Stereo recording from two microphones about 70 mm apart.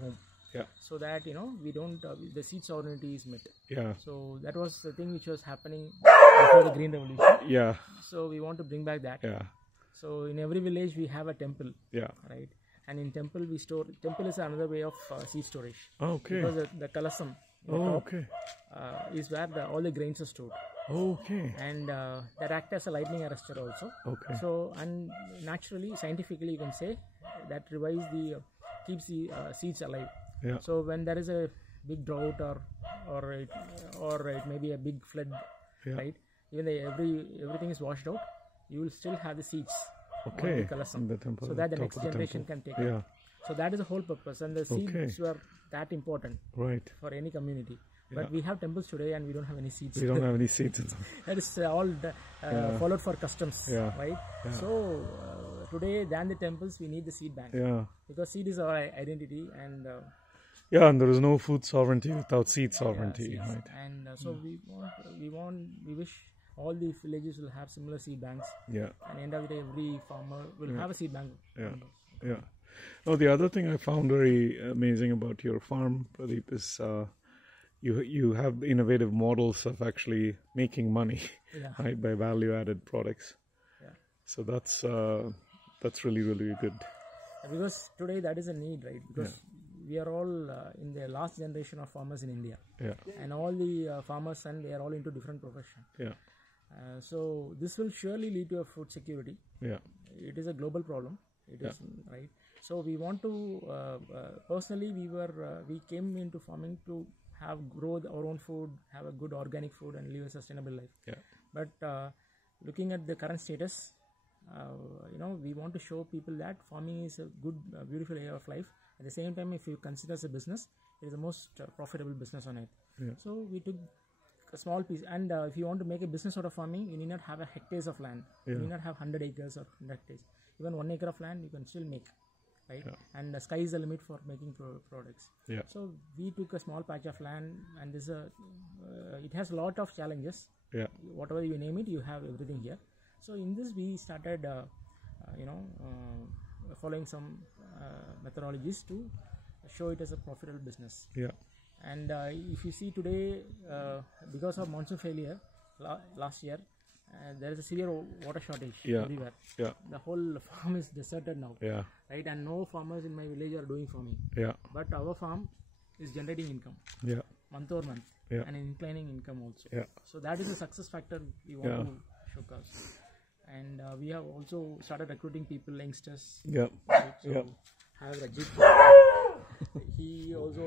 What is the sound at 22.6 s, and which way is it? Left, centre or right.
Speech, right.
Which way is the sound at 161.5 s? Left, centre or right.
Centre.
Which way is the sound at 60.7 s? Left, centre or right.
Centre.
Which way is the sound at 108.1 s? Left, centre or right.
Right.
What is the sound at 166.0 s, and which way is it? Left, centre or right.
Speech, right.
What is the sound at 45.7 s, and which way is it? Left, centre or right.
Speech, right.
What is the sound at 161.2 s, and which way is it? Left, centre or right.
Speech, right.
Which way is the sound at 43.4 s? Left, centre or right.
Right.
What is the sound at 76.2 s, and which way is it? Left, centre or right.
Speech, centre.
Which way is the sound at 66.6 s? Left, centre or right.
Right.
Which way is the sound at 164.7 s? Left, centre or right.
Right.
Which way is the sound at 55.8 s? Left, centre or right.
Right.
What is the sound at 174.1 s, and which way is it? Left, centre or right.
Speech, centre.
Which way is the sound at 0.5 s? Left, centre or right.
Right.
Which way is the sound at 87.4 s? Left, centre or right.
Right.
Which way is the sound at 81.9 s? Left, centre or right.
Centre.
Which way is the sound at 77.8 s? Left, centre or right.
Centre.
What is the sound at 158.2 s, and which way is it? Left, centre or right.
Speech, right.